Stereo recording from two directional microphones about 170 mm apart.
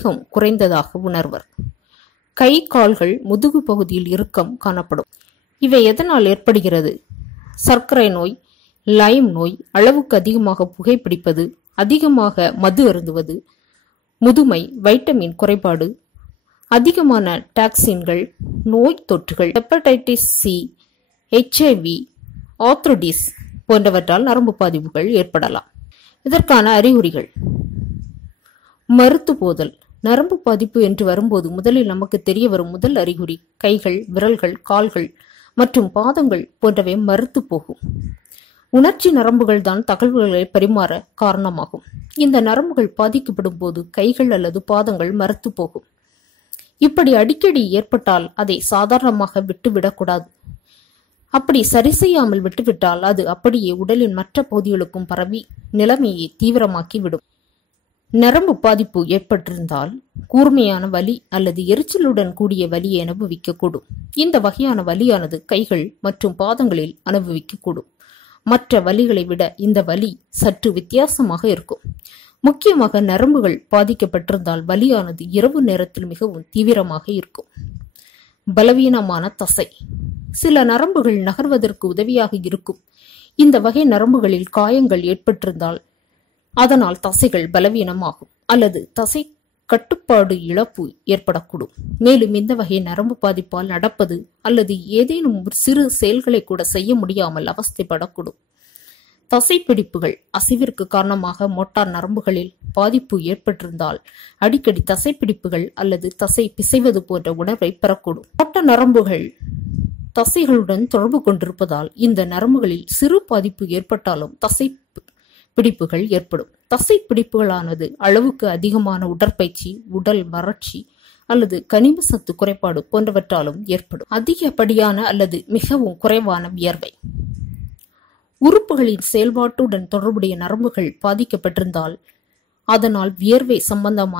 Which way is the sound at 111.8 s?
35° left (ahead or behind).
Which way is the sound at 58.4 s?
30° left (ahead or behind).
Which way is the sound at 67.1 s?
30° left (ahead or behind).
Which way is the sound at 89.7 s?
30° left (ahead or behind).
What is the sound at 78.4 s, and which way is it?
Speech, 35° left (ahead or behind).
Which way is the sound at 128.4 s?
30° left (ahead or behind).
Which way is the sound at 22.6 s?
30° left (ahead or behind).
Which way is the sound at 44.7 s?
30° left (ahead or behind).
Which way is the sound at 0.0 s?
35° left (ahead or behind).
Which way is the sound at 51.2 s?
35° left (ahead or behind).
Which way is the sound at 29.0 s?
30° left (ahead or behind).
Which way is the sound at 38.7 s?
30° left (ahead or behind).